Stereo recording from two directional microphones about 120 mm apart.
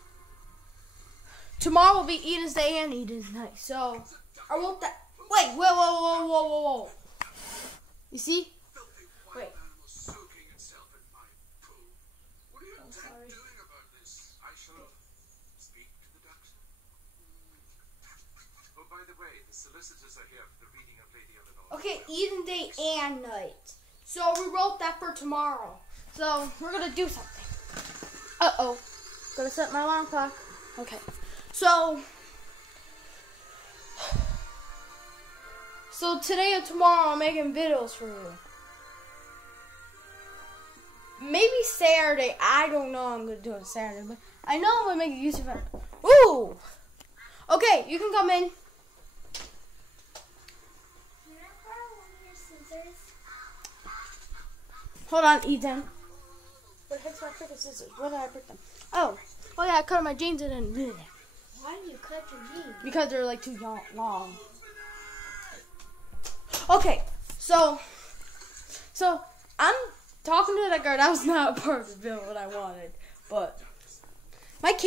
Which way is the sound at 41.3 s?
10° right (ahead or behind).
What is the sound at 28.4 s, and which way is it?
Speech, 15° right (ahead or behind).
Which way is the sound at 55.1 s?
Centre (ahead or behind).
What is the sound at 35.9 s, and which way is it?
A child's voice, centre (ahead or behind).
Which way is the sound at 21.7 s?
5° right (ahead or behind).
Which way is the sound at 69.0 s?
5° right (ahead or behind).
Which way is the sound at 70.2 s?
5° right (ahead or behind).